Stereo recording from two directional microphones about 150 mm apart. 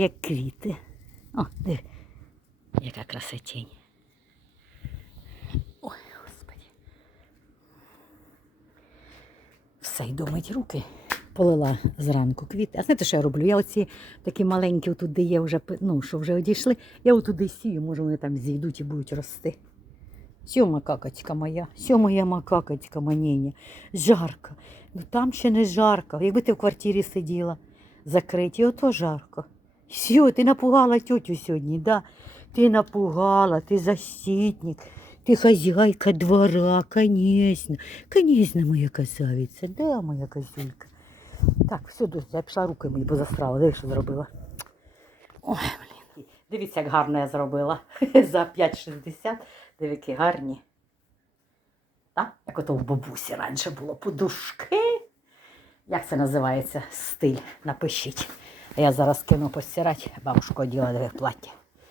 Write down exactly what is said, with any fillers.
Як квіти. О, диви, яка красотень. Ой, Господи. Все, йду мить руки. Полила зранку квіти. А знаєте, що я роблю? Я оці такі маленькі, отут, де є вже, ну, що вже одійшли, я отуди сію, може вони там зійдуть і будуть рости. Сьома какочка моя, сьома моя макакочка маніння. Жарко. Ну там ще не жарко. Якби ти в квартирі сиділа закриті, ото жарко. Сьо, ти напугала тьотю сьогодні, да? Ти напугала, ти защитник, ти хазяйка двора, конечно. Конечно, моя красавиця, да, моя козулька. Так, все, я пішла руки мені позастрала, дивись, що зробила. Ой, блін. Дивіться, як гарно я зробила. За п'ять шістдесят. Дивіться, гарні. Так? Як ото в бабусі раніше було. Подушки. Як це називається? Стиль. Напишіть. А я зараз кину постирати. Бабушка оділа, диви, плаття.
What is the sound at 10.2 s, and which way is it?
Speech, 30° left (ahead or behind).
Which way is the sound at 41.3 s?
20° left (ahead or behind).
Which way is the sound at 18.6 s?
10° left (ahead or behind).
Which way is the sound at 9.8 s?
35° left (ahead or behind).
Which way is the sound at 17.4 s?
25° right (ahead or behind).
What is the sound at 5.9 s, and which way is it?
Whispering, 30° left (ahead or behind).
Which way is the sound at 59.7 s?
30° left (ahead or behind).